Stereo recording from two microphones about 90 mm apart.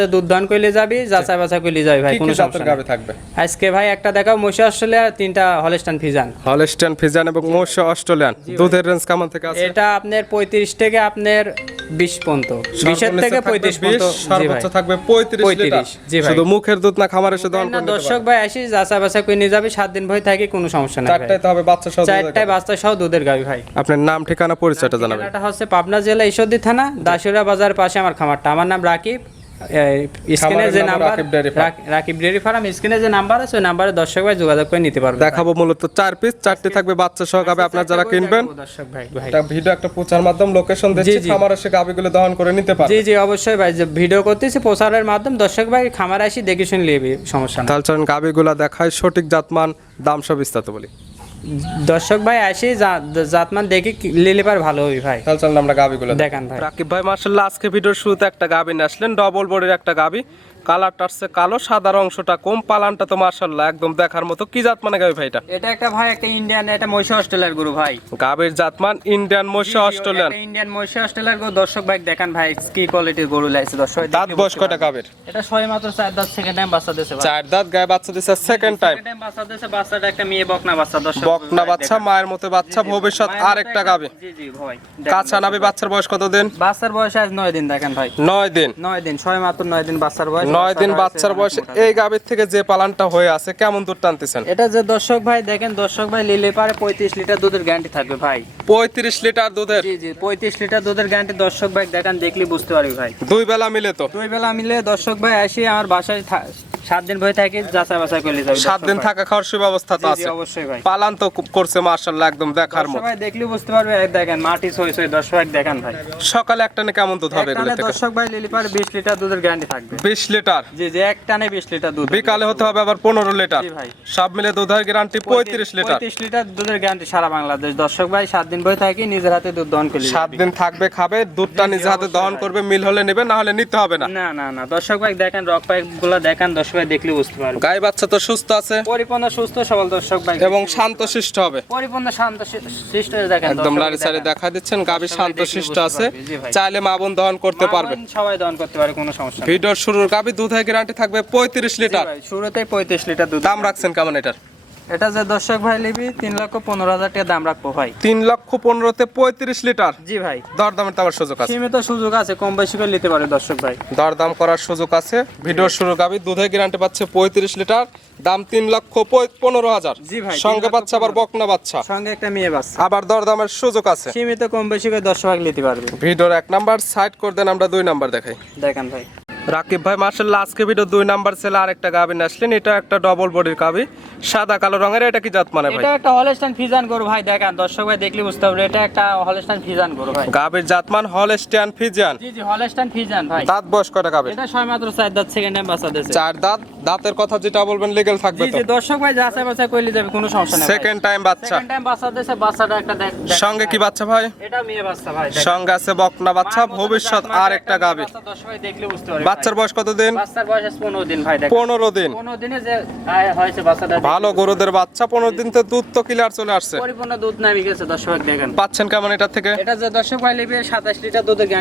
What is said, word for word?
দুধ দান কইলে যাবি যাচাই বাছাই কইলে যাবি ভাই কোনো সমস্যা গাবে থাকবে আজকে ভাই একটা দেখাও মশা অস্ট্রেলিয়া তিনটা হলস্টাইন ফিজান হলস্টাইন ফিজান এবং মশা অস্ট্রেলিয়ান দুধের রেঞ্জ কেমন থেকে আছে এটা আপনার পঁয়ত্রিশ থেকে আপনার বিশ পর্যন্ত বিশ থেকে পঁয়ত্রিশ পর্যন্ত সর্বোচ্চ থাকবে পঁয়ত্রিশ লিটার জি ভাই শুধু মুখের দুধ না খামারে এসে দহন করতে দর্শক ভাই আসি যাচাই বাছাই কই নিয়ে যাবে সাত দিন ভই থাকি কোনো সমস্যা নাই চারটায় তো হবে বাচ্চা সহ চারটায় বাচ্চা সহ দুধের গাবি ভাই আপনার নাম ঠিকানা পরিচয়টা জানাবেন এটা হচ্ছে পাবনা জেলা ঈশ্বরদী থানা দাসুরা বাজার পাশে আমার খামারটা আমার নাম রাকিব স্ক্রিনে যে নাম্বার রাকিব ডেয়ারি ফার্ম স্ক্রিনে যে নাম্বার আছে ওই নম্বরে দর্শক ভাই যোগাযোগ করে নিতে পারবে দেখাবো মূলত চার পিস চারটি থাকবে বাচ্চা সহ গাবে আপনারা যারা কিনবেন দর্শক ভাই এটা ভিডিও একটা প্রচার মাধ্যম লোকেশন দিচ্ছি খামারে এসে গাবিগুলো দহন করে নিতে পারবে জি জি অবশ্যই ভাই যে ভিডিও করতেছি প্রচারের মাধ্যম দর্শক ভাই খামারে আসি দেখে শুনে নেবে সমস্যা না তাহলে চলুন গাবিগুলো দেখাই সঠিক জাতমান দাম সব বিস্তারিত বলি দর্শক ভাই আসি জাতমান দেখি লিলে পার ভালো হবে ভাই তাহলে চলুন আমরা গাবিগুলো দেখেন ভাই রাকিব ভাই মাশাআল্লাহ আজকে ভিডিওর শুরুতে একটা গাবি নিয়ে আসলেন ডবল বডির একটা গাবি কালারটা আছে কালো সাদা অংশটা কম পালানটা তো মাশাআল্লাহ একদম দেখার মতো কি জাত মানে গাবি ভাই এটা এটা একটা ভাই একটা ইন্ডিয়ান এটা মহিষা অস্ট্রেলিয়ার গরু ভাই গাবির জাতমান ইন্ডিয়ান মহিষা অস্ট্রেলিয়ান ইন্ডিয়ান মহিষা অস্ট্রেলিয়ার গরু দর্শক ভাই দেখেন ভাই কি কোয়ালিটির গরু লাইছে দর্শক দাঁত বয়স কয়টা গাবির এটা ছয় মাত্র চার দাঁত সেকেন্ড টাইম বাচ্চা দিয়েছে ভাই চার দাঁত গায়ে বাচ্চা দিয়েছে সেকেন্ড টাইম সেকেন্ড টাইম বাচ্চা দিয়েছে বাচ্চাটা একটা মেয়ে বকনা বাচ্চা দর্শক বকনা বাচ্চা মায়ের মতো বাচ্চা ভবিষ্যৎ আরেকটা গাবি জি জি ভাই কাঁচা নাবি বাচ্চার বয়স কত দিন বাচ্চার বয়স আজ নয় দিন দেখেন ভাই নয় দিন নয় দিন ছয় মাত্র নয় দিন বাচ্চার বয়স নয় দিন বাচ্চার বয়স এই গাবির থেকে যে পালানটা হয়ে আছে কেমন দুধ টানতেছেন এটা যে দর্শক ভাই দেখেন দর্শক ভাই লিলে পারে পঁয়ত্রিশ লিটার দুধের গ্যারান্টি থাকবে ভাই পঁয়ত্রিশ লিটার দুধের জি জি পঁয়ত্রিশ লিটার দুধের গ্যারান্টি দর্শক ভাই দেখেন দেখলি বুঝতে পারবি ভাই দুই বেলা মিলে তো দুই বেলা মিলে দর্শক ভাই আসি আমার বাসায় সাত দিন ভই থাকে যাচাই বাছাই করে যাবে সাত দিন থাকা খাওয়ার সুব্যবস্থা তো আছে অবশ্যই ভাই পালান তো করছে মাশাআল্লাহ একদম দেখার মতো ভাই দেখলি বুঝতে পারবে দেখেন মাটি ছয় ছয় দর্শক ভাই দেখেন ভাই সকালে এক টানে কেমন দুধ হবে এগুলো থেকে দর্শক ভাই লিলি পারে বিশ লিটার দুধের গ্যারান্টি থাকবে বিশ লিটার জি জি এক টানে বিশ লিটার দুধ বিকালে হতে হবে আবার পনেরো লিটার জি ভাই সব মিলে দুধের গ্যারান্টি পঁয়ত্রিশ লিটার পঁয়ত্রিশ লিটার দুধের গ্যারান্টি সারা বাংলাদেশ দর্শক ভাই সাত দিন ভই থাকে নিজের হাতে দুধ দহন করে সাত দিন থাকবে খাবে দুধটা নিজের হাতে দহন করবে মিল হলে নেবে না হলে নিতে হবে না না না না দর্শক ভাই দেখেন রক পাইপগুলো দেখেন দর্শক ভাই দেখলি বুঝতে পারবে গাই বাচ্চা তো সুস্থ আছে পরিপূর্ণ সুস্থ সবল দর্শক ভাই এবং শান্তশিষ্ট হবে পরিপূর্ণ শান্তশিষ্ট দেখেন একদম লারি সারি দেখা দিচ্ছেন গাবি শান্তশিষ্ট আছে চাইলে মা বোন দহন করতে পারবে সবাই দহন করতে পারে কোনো সমস্যা ভিডিওর শুরুর গাবি দুধের গ্যারান্টি থাকবে পঁয়ত্রিশ লিটার ভাই শুরুতেই পঁয়ত্রিশ লিটার দুধ দাম রাখছেন কেমন এটার এটা যে দর্শক ভাই লিবি তিন লক্ষ পনেরো হাজার টাকা দাম রাখবো ভাই তিন লক্ষ পনেরো তে পঁয়ত্রিশ লিটার জি ভাই দরদামের তো আবার সুযোগ আছে সীমিত সুযোগ আছে কম বেশি করে নিতে পারে দর্শক ভাই দরদাম করার সুযোগ আছে ভিডিওর শুরু গাবি দুধের গ্যারান্টি পাচ্ছে পঁয়ত্রিশ লিটার দাম তিন লক্ষ পনেরো হাজার জি ভাই সঙ্গে বাচ্চা আবার বকনা বাচ্চা সঙ্গে একটা মেয়ে বাচ্চা আবার দরদামের সুযোগ আছে সীমিত কম বেশি করে দর্শক ভাই নিতে পারবে ভিডিওর এক নাম্বার সাইড করে দেন আমরা দুই নাম্বার দেখাই দেখেন ভাই রাকিব ভাই মাশাআল্লাহ আজকে ভিডিও দুই নাম্বার ছেলে আরেকটা গাবি আসলেন এটা একটা ডবল বডির গাবি সাদা কালো রঙের এটা কি জাত মানে ভাই এটা একটা হলস্টাইন ফিজান গরু ভাই দেখেন দর্শক ভাই দেখলি বুঝতে পারবে এটা একটা হলস্টাইন ফিজান গরু ভাই গাবির জাতমান হলস্টাইন ফিজান জি জি হলস্টাইন ফিজান ভাই দাঁত বয়স কয়টা গাবি এটা ছয় মাত্র চার দাঁত সেকেন্ড টাইম বাচ্চা দিয়েছে চার দাঁত দাঁতের কথা যেটা বলবেন লিগ্যাল থাকবে তো জি জি দর্শক ভাই যাচাই বাছাই কইলে যাবে কোনো সমস্যা নাই সেকেন্ড টাইম বাচ্চা সেকেন্ড টাইম বাচ্চা দিয়েছে বাচ্চাটা একটা দেখ সঙ্গে কি বাচ্চা ভাই এটা মেয়ে বাচ্চা ভাই সঙ্গে আছে বকনা বাচ্চা ভবিষ্যৎ আরেকটা গাবি দর্শক ভাই দেখলি বুঝতে পারবে বাচ্চার বয়স কত দিন বাচ্চার বয়স পনেরো দিন ভাই দেখেন পনেরো দিন পনেরো দিনে যে হয়েছে বাচ্চাটা ভালো গরুদের বাচ্চা পনেরো দিন তে দুধ তো ক্লিয়ার চলে আসছে পরিপূর্ণ দুধ নামি গেছে দর্শক দেখেন পাচ্ছেন কেমন এটা থেকে এটা যে দর্শক ভাই লিবে সাতাশ লিটার দুধের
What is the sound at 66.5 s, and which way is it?
Speech, 25° left (ahead or behind).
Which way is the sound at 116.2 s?
Centre (ahead or behind).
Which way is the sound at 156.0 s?
10° right (ahead or behind).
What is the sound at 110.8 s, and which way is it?
Speech, centre (ahead or behind).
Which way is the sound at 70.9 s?
20° left (ahead or behind).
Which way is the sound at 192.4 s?
15° right (ahead or behind).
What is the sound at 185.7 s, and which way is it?
Speech, 15° right (ahead or behind).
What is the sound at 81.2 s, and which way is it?
Speech, centre (ahead or behind).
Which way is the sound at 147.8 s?
15° left (ahead or behind).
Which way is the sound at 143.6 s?
5° right (ahead or behind).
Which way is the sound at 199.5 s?
20° right (ahead or behind).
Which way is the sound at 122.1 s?
5° left (ahead or behind).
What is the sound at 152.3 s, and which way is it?
Speech, 20° left (ahead or behind).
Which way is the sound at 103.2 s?
Centre (ahead or behind).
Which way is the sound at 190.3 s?
Centre (ahead or behind).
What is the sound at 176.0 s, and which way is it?
Speech, centre (ahead or behind).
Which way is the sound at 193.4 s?
Centre (ahead or behind).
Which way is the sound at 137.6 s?
Centre (ahead or behind).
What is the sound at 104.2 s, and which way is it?
Speech, 25° left (ahead or behind).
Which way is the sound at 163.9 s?
Centre (ahead or behind).